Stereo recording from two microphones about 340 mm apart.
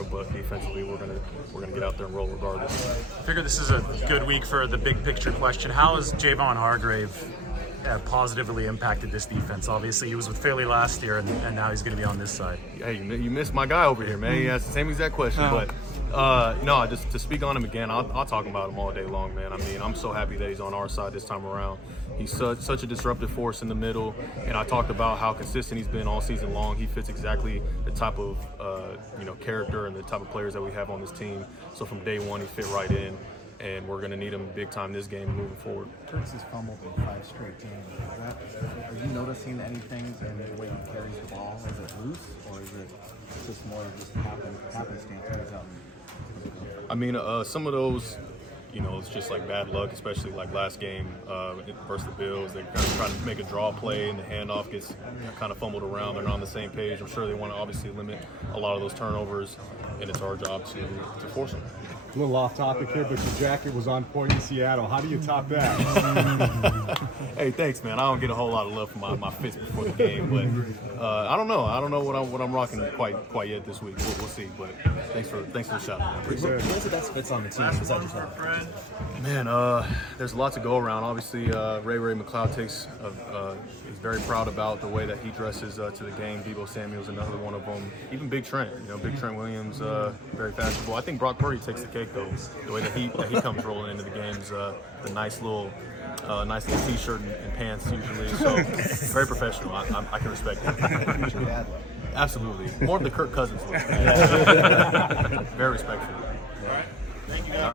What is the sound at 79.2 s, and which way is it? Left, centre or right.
Speech, centre.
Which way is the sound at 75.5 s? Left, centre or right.
Centre.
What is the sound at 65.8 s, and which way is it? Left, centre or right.
Speech, centre.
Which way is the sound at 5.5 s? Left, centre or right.
Centre.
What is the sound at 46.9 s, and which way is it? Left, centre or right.
Speech, centre.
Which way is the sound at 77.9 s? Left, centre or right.
Left.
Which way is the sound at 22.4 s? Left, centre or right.
Centre.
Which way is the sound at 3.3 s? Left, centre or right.
Centre.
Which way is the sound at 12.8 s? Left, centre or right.
Centre.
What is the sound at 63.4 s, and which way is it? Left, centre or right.
Speech, right.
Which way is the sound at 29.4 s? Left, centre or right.
Centre.